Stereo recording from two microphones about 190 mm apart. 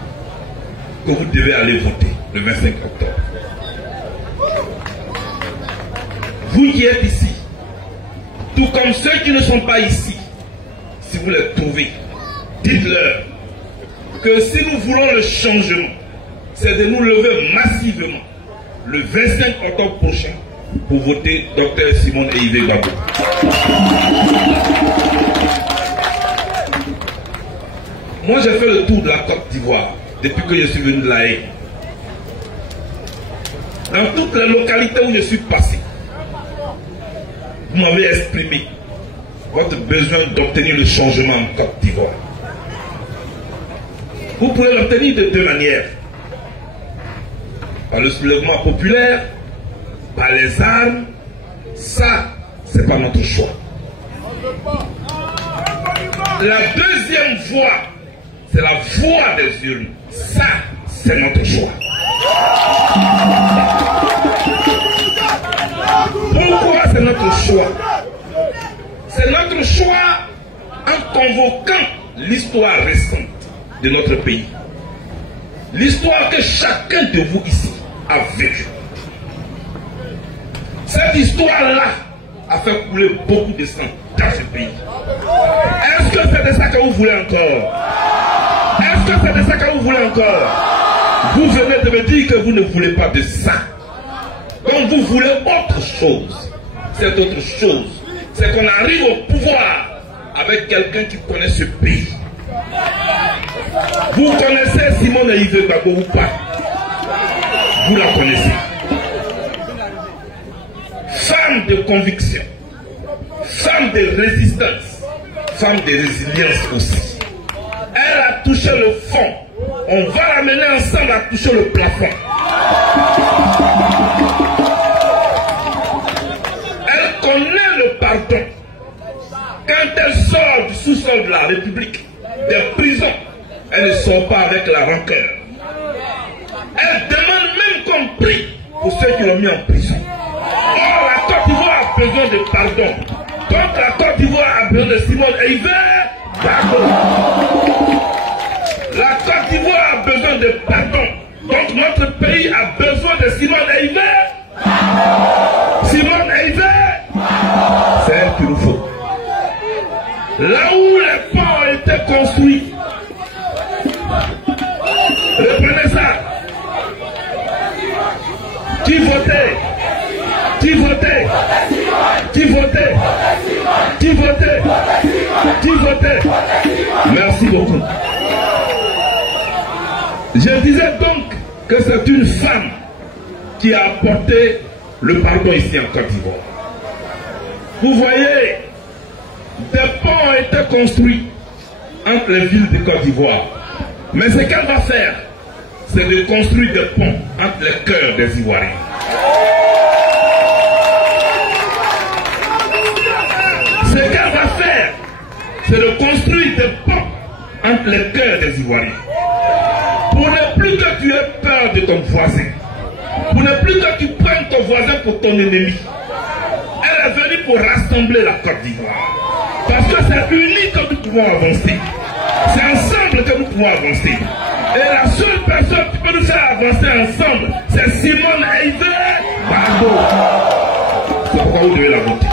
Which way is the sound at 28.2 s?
55° left (ahead or behind).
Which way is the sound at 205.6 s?
55° left (ahead or behind).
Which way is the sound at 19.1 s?
60° left (ahead or behind).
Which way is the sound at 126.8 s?
60° left (ahead or behind).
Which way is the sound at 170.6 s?
60° left (ahead or behind).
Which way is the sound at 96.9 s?
60° left (ahead or behind).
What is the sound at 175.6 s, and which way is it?
Speech, 55° left (ahead or behind).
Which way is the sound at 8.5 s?
60° left (ahead or behind).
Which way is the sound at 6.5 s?
60° left (ahead or behind).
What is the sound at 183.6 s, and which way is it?
A man's voice, 60° left (ahead or behind).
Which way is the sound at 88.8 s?
60° left (ahead or behind).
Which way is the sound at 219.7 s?
55° left (ahead or behind).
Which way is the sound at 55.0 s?
25° left (ahead or behind).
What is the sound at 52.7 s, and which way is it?
A man's voice, 60° left (ahead or behind).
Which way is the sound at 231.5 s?
55° left (ahead or behind).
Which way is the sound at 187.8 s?
60° left (ahead or behind).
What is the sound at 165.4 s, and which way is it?
Basketball bounce, 60° left (ahead or behind).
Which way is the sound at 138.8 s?
60° left (ahead or behind).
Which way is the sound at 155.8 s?
60° left (ahead or behind).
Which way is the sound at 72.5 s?
60° left (ahead or behind).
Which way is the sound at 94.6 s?
60° left (ahead or behind).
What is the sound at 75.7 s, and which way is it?
Speech, 60° left (ahead or behind).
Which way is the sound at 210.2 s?
60° left (ahead or behind).